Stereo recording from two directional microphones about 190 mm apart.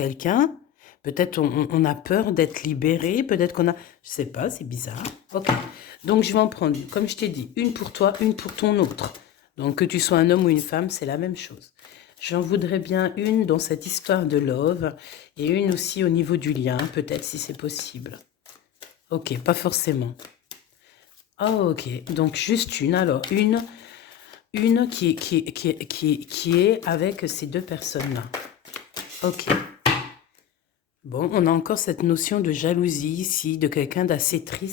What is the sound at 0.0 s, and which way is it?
Speech, 45° left (ahead or behind).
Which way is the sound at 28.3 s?
15° left (ahead or behind).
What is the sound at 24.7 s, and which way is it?
Speech, 60° left (ahead or behind).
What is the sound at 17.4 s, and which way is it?
Speech, 65° left (ahead or behind).